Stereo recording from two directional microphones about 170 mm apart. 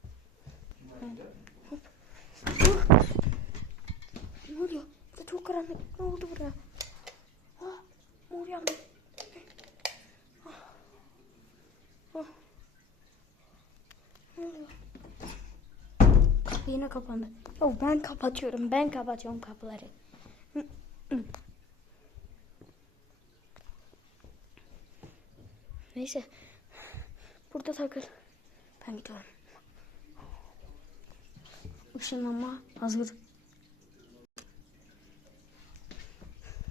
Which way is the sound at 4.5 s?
10° left (ahead or behind).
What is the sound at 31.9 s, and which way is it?
Speech, 20° left (ahead or behind).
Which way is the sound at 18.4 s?
5° left (ahead or behind).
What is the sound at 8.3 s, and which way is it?
Finger snapping, 15° left (ahead or behind).